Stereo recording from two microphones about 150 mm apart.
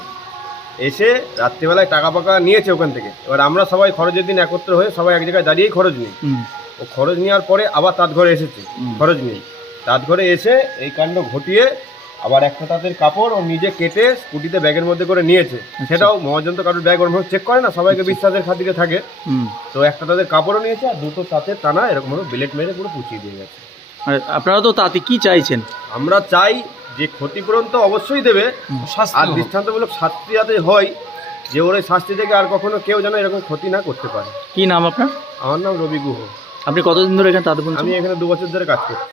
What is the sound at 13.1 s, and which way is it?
Speech, 15° left (ahead or behind).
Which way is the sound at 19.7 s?
15° left (ahead or behind).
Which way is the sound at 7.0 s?
15° left (ahead or behind).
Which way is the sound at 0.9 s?
10° left (ahead or behind).